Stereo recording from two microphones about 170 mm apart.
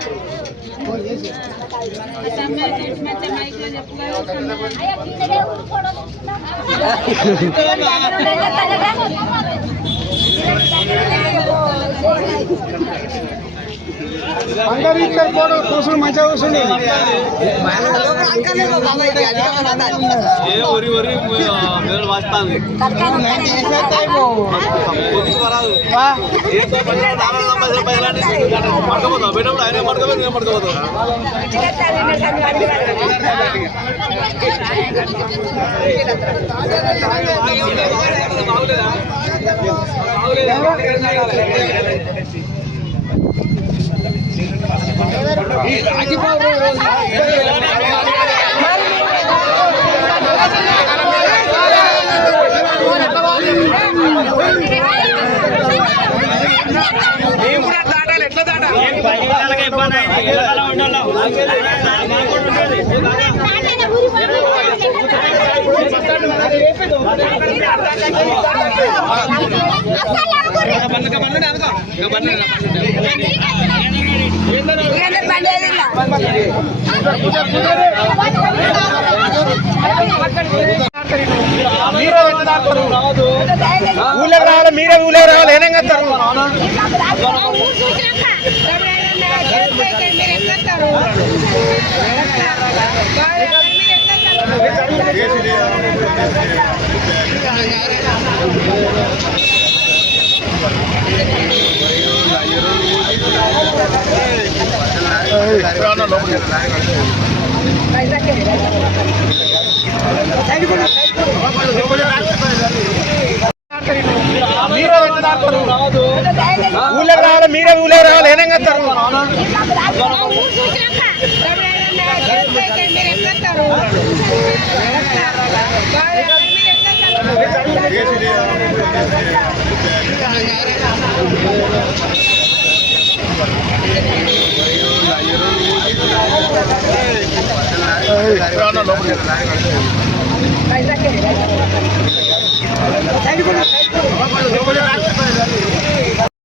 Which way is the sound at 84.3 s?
50° right (ahead or behind).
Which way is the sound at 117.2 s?
50° right (ahead or behind).